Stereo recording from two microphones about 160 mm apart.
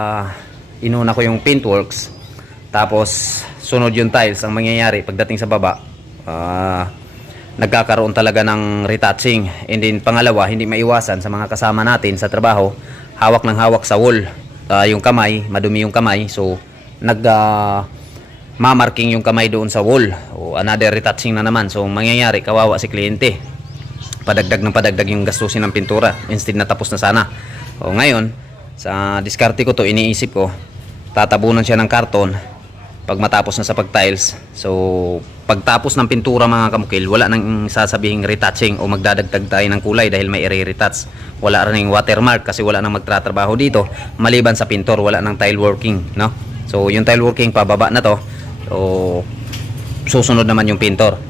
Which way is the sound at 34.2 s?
5° right (ahead or behind).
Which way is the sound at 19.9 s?
5° left (ahead or behind).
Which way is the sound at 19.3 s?
5° right (ahead or behind).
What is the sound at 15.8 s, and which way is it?
Speech, centre (ahead or behind).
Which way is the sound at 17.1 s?
20° right (ahead or behind).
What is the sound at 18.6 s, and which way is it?
Speech, 5° right (ahead or behind).